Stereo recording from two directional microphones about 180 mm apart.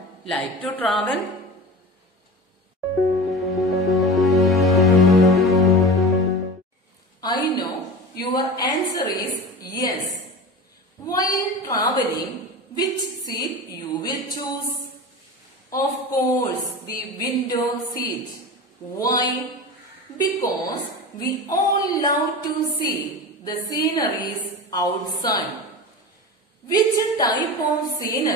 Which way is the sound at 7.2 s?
25° left (ahead or behind).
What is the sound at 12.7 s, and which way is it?
A woman's voice, 20° left (ahead or behind).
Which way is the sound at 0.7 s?
5° left (ahead or behind).